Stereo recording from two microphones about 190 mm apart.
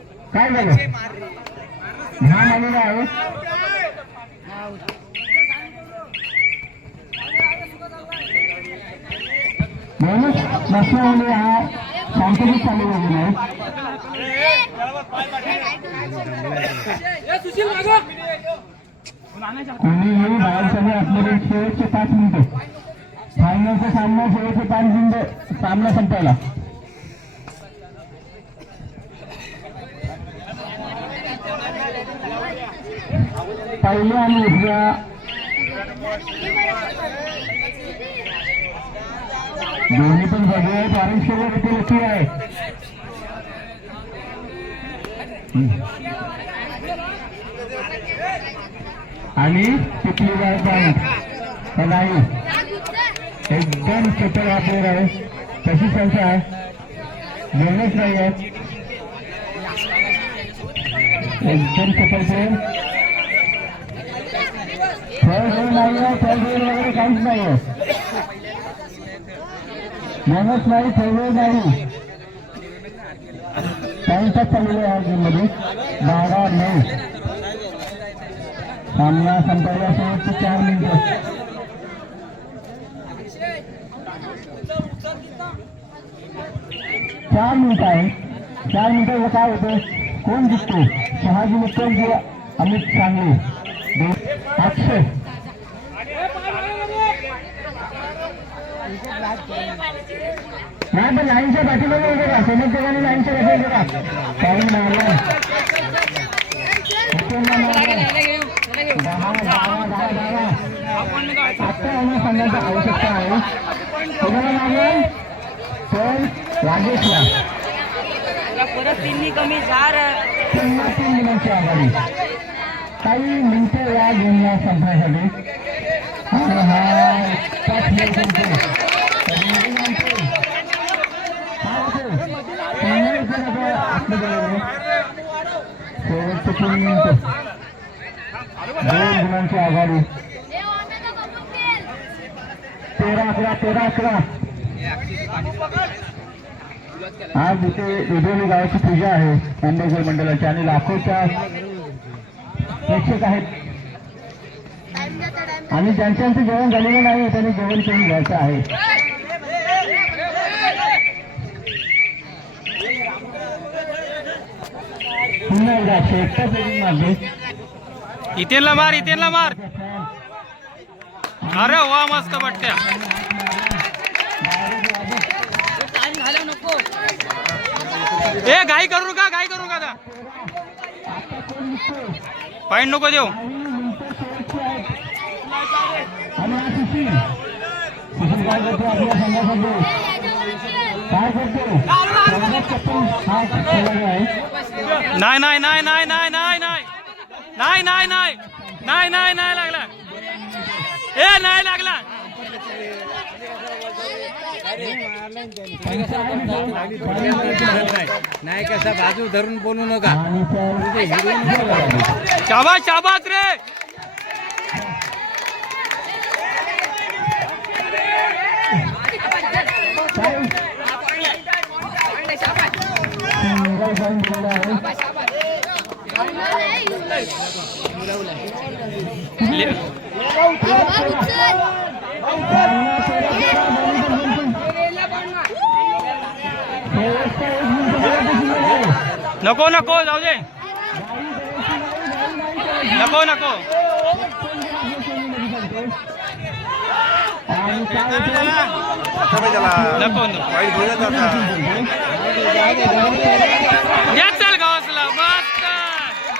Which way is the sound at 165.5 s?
50° right (ahead or behind).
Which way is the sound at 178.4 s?
Centre (ahead or behind).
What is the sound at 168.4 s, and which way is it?
A man's voice, 5° left (ahead or behind).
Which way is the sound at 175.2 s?
55° right (ahead or behind).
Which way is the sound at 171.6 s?
5° left (ahead or behind).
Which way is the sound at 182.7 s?
5° right (ahead or behind).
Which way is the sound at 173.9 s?
55° right (ahead or behind).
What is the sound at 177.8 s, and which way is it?
Run, 25° right (ahead or behind).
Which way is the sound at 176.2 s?
30° right (ahead or behind).